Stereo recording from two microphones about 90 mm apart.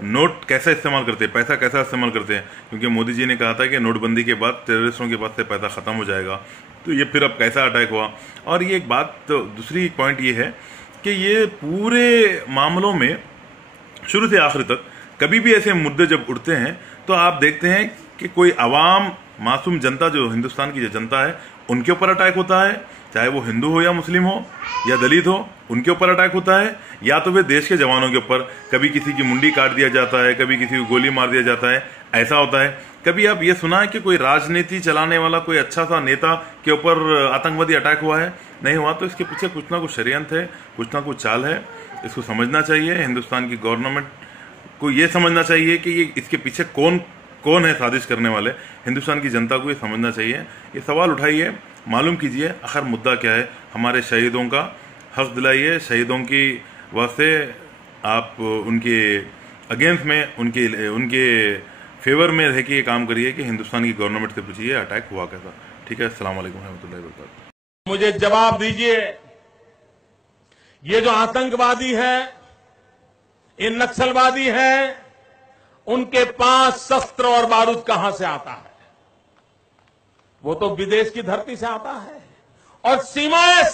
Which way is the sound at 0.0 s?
15° left (ahead or behind).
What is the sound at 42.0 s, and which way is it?
A man's voice, 15° left (ahead or behind).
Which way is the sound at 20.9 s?
5° left (ahead or behind).